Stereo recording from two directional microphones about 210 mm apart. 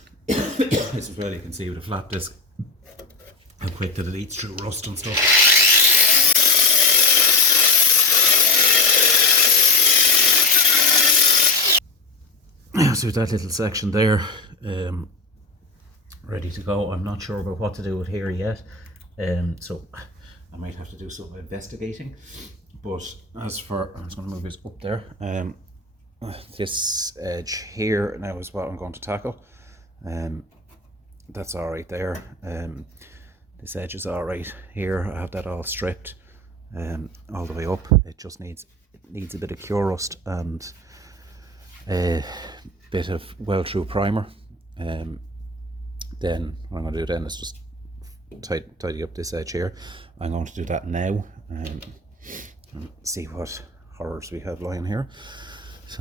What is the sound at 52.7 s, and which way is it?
Speech, 15° right (ahead or behind).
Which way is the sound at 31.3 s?
15° right (ahead or behind).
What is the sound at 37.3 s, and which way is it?
Speech, 15° right (ahead or behind).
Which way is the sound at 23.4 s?
30° right (ahead or behind).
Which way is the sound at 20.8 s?
35° right (ahead or behind).